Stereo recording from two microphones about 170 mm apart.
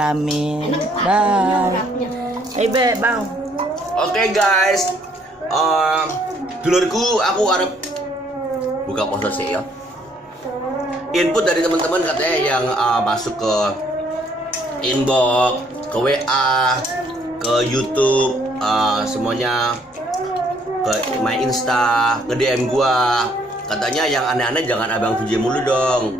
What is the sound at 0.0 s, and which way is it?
A man's voice, 5° right (ahead or behind).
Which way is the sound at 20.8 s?
Centre (ahead or behind).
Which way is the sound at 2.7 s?
25° right (ahead or behind).